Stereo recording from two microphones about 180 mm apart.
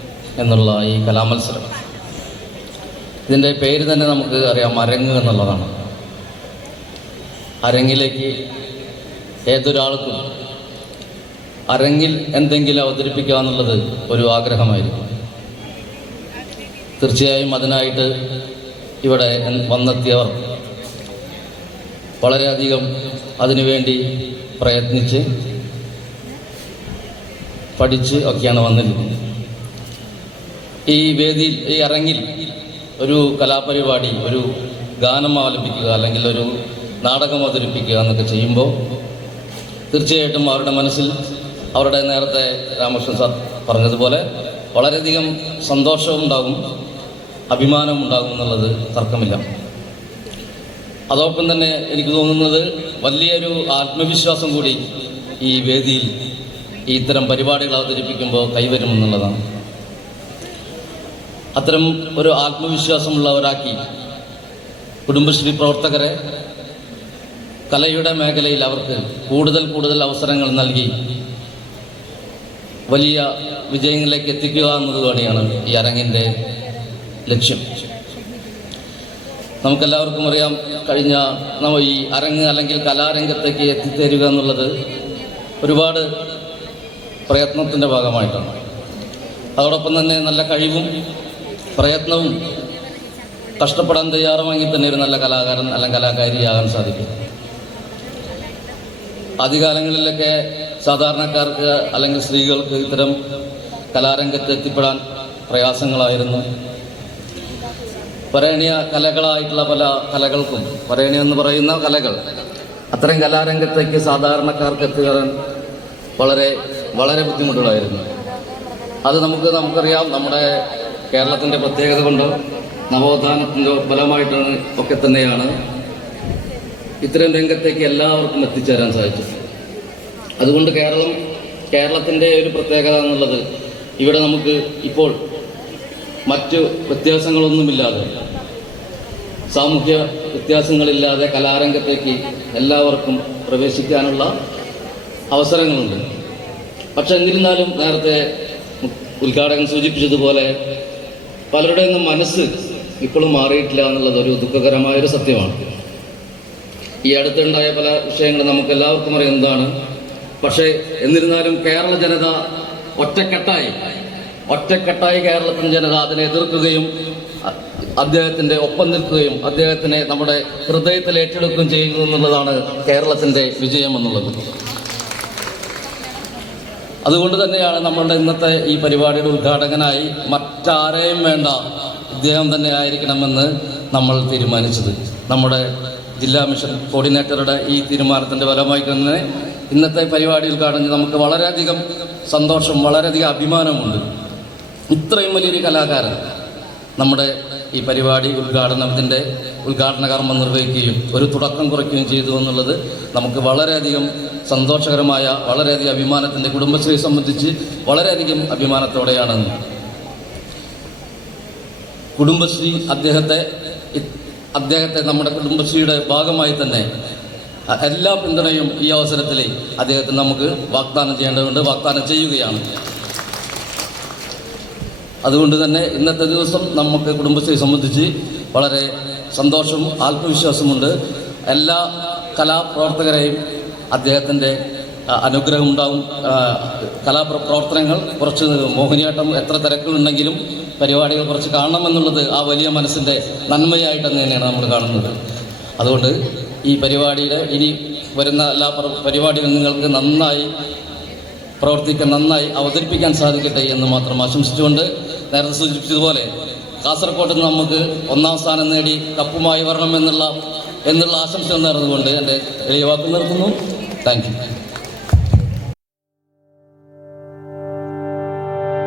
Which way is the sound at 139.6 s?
30° left (ahead or behind).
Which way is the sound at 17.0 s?
30° left (ahead or behind).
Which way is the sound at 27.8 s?
30° left (ahead or behind).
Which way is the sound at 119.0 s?
20° left (ahead or behind).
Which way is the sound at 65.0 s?
30° left (ahead or behind).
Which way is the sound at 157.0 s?
55° left (ahead or behind).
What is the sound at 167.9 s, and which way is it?
A man's voice, 20° left (ahead or behind).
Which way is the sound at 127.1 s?
70° left (ahead or behind).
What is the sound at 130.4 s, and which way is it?
A man's voice, 55° left (ahead or behind).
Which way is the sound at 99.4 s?
30° left (ahead or behind).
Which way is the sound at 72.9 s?
30° left (ahead or behind).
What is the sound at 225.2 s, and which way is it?
A man's voice, 20° left (ahead or behind).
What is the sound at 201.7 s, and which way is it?
A man's voice, 20° left (ahead or behind).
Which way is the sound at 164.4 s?
40° left (ahead or behind).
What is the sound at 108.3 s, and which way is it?
A man's voice, 30° left (ahead or behind).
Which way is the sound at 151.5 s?
45° left (ahead or behind).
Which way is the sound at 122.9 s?
55° left (ahead or behind).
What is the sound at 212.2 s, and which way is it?
A man's voice, 25° left (ahead or behind).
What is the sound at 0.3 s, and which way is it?
A man's voice, 30° left (ahead or behind).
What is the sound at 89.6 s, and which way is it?
A man's voice, 30° left (ahead or behind).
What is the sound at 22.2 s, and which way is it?
A man's voice, 30° left (ahead or behind).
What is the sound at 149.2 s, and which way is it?
A man's voice, 35° left (ahead or behind).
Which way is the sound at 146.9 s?
25° left (ahead or behind).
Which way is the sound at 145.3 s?
25° left (ahead or behind).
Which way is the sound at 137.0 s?
25° left (ahead or behind).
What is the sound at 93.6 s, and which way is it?
A man's voice, 30° left (ahead or behind).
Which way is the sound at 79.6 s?
30° left (ahead or behind).